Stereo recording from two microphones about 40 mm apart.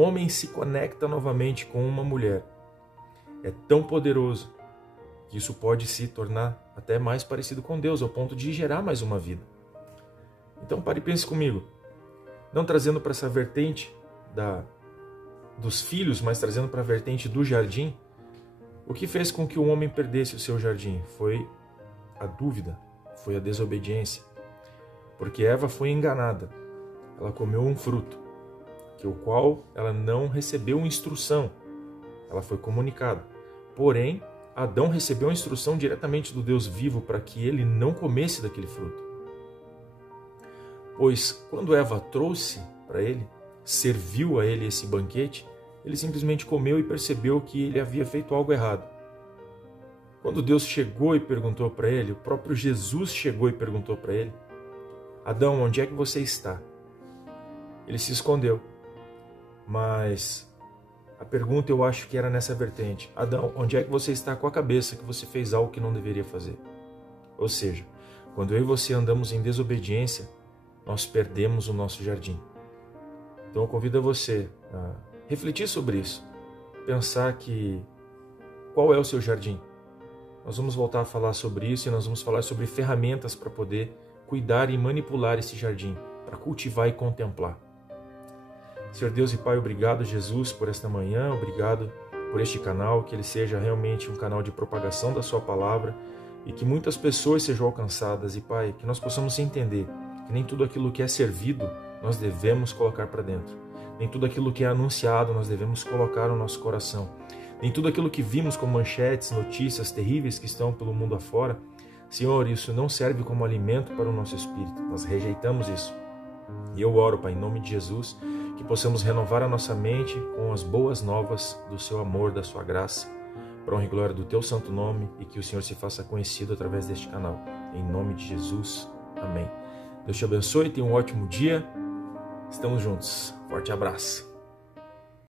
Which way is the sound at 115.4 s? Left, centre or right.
Left.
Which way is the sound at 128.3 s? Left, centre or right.
Left.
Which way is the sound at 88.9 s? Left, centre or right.
Left.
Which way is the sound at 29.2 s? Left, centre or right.
Centre.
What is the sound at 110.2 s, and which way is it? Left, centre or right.
Speech, left.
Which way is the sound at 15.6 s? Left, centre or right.
Left.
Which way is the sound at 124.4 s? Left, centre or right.
Left.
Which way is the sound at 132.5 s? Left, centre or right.
Centre.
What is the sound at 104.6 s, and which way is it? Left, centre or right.
Speech, centre.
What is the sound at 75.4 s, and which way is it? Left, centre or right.
Speech, centre.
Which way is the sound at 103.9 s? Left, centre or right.
Left.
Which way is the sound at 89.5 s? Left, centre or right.
Centre.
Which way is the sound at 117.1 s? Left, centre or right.
Centre.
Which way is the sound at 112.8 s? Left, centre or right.
Centre.